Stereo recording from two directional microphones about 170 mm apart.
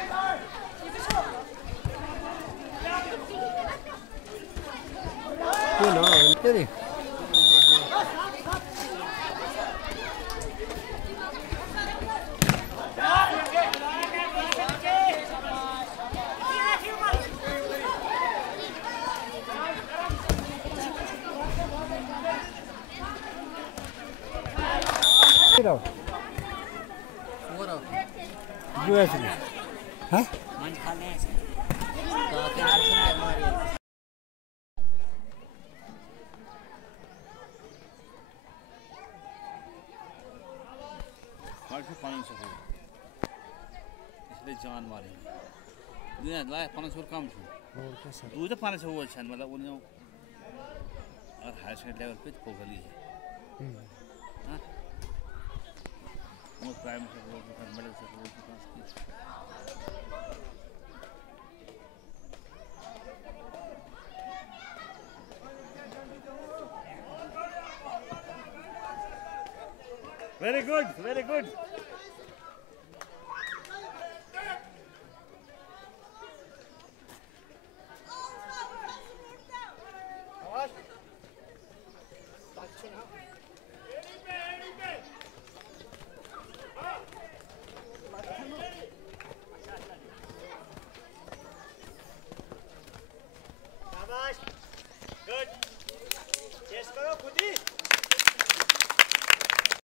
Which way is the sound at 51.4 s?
40° left (ahead or behind).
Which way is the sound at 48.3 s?
40° left (ahead or behind).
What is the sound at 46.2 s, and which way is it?
A man's voice, 30° left (ahead or behind).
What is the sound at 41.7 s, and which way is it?
A man's voice, 30° left (ahead or behind).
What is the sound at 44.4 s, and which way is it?
A man's voice, 30° left (ahead or behind).